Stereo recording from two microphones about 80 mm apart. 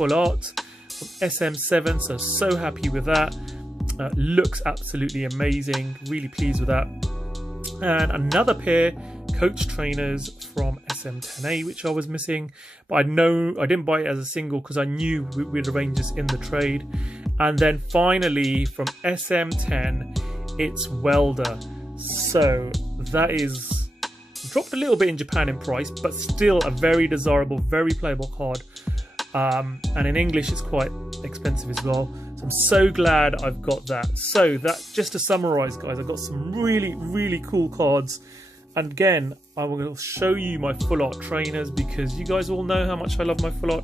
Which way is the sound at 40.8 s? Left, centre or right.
Centre.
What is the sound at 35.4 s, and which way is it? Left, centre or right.
Speech, right.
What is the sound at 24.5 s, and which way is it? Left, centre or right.
Speech, centre.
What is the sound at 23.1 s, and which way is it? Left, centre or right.
Speech, right.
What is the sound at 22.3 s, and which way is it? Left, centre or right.
Speech, right.